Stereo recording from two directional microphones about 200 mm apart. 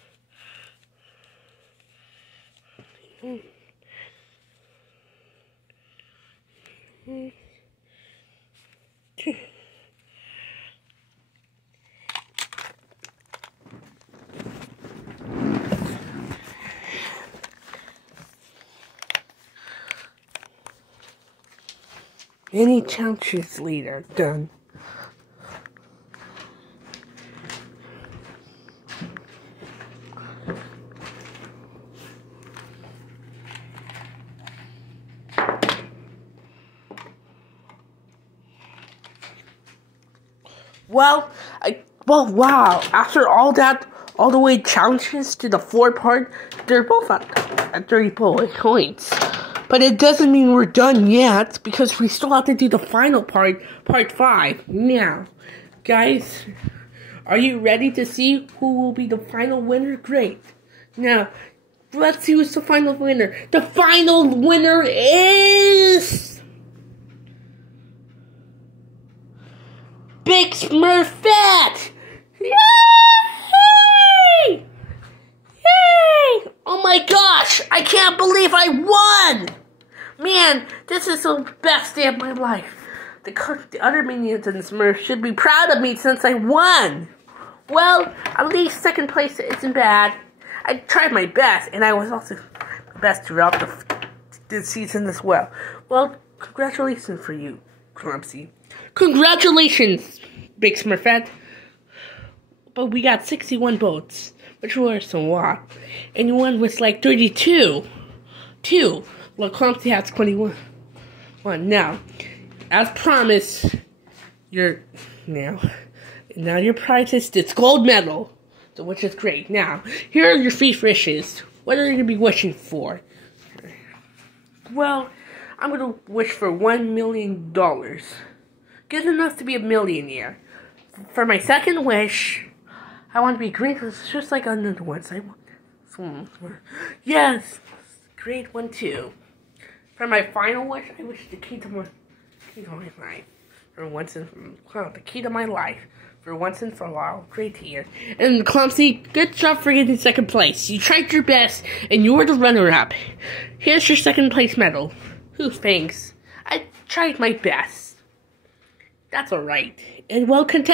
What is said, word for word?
Hmm. Hmm. Any chances later, done. Well, I, well, wow, after all that, all the way challenges to the four part, they're both at, at thirty points. But it doesn't mean we're done yet, because we still have to do the final part, part five. Now, guys, are you ready to see who will be the final winner? Great. Now, let's see who's the final winner. The final winner is Big Smurfette! Yay! Yay! Oh my gosh! I can't believe I won! Man, this is the best day of my life. The, the other minions and Smurfs should be proud of me since I won. Well, at least second place isn't bad. I tried my best, and I was also the best throughout the, the season as well. Well, congratulations for you, Clumsy. Congratulations, Big Smurfette. But we got sixty-one votes, which was a lot. Anyone was like thirty-two. Two. Well, Clumsy has twenty-one. One. Now, as promised, your now, now your prize is this gold medal, so which is great. Now, here are your three wishes. What are you gonna be wishing for? Well, I'm gonna wish for one million dollars. Good enough to be a millionaire. For my second wish, I want to be green, just like another ones. I want. Yes, great one too. For my final wish, I wish the key to my, key to my life, for once and for, well, the key to my life, for once and for a while. Great to hear. And Clumsy, good job for getting second place. You tried your best, and you were the runner-up. Here's your second place medal. Who thanks? I tried my best. That's alright. And well content.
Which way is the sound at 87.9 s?
10° right (ahead or behind).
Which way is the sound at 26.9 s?
55° left (ahead or behind).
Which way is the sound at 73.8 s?
30° right (ahead or behind).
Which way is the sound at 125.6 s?
5° right (ahead or behind).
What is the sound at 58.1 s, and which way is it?
A woman's voice, 60° right (ahead or behind).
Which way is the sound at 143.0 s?
5° left (ahead or behind).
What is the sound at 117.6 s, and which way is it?
Speech, 20° right (ahead or behind).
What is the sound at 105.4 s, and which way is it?
Speech, 80° right.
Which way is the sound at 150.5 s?
45° right (ahead or behind).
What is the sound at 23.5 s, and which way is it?
Speech, 25° right (ahead or behind).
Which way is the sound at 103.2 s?
30° right (ahead or behind).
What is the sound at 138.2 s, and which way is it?
A woman's voice, centre (ahead or behind).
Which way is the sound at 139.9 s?
5° right (ahead or behind).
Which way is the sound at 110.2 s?
10° right (ahead or behind).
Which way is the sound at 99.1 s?
30° right (ahead or behind).